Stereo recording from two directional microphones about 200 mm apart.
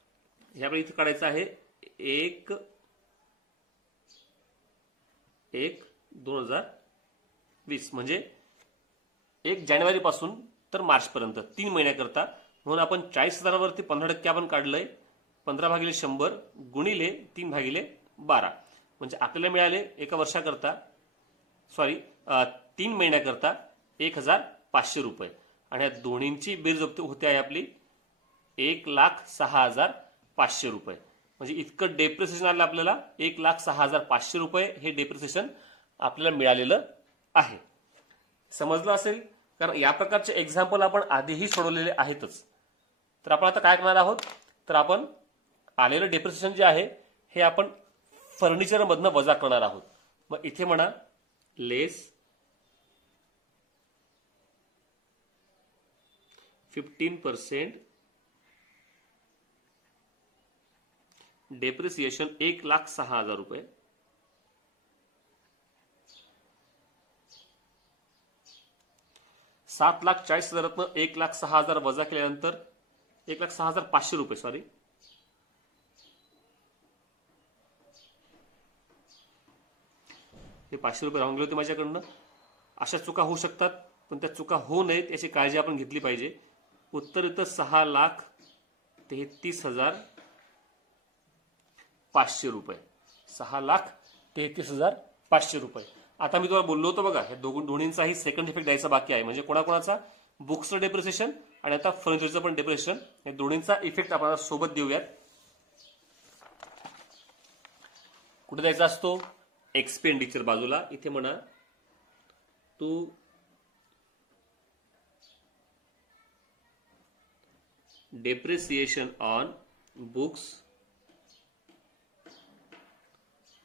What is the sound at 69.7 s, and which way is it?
Speech, 30° right (ahead or behind).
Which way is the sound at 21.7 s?
35° right (ahead or behind).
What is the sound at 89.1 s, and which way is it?
Speech, 35° right (ahead or behind).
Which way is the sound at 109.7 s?
45° right (ahead or behind).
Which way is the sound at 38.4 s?
25° right (ahead or behind).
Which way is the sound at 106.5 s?
25° left (ahead or behind).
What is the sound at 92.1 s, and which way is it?
Speech, 20° right (ahead or behind).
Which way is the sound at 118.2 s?
45° right (ahead or behind).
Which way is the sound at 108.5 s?
30° right (ahead or behind).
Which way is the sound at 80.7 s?
35° right (ahead or behind).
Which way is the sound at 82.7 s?
35° right (ahead or behind).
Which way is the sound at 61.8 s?
30° right (ahead or behind).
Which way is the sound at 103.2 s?
30° right (ahead or behind).